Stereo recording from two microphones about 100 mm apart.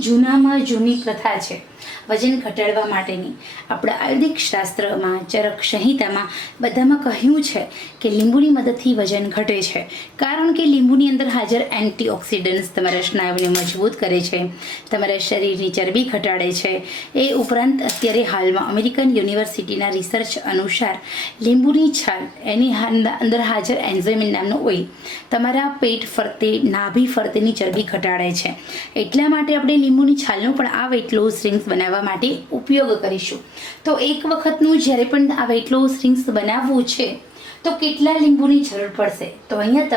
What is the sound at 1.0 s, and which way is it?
A woman's voice, centre (ahead or behind).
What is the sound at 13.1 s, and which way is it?
Cutlery, 60° left (ahead or behind).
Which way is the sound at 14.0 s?
50° left (ahead or behind).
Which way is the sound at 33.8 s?
50° left (ahead or behind).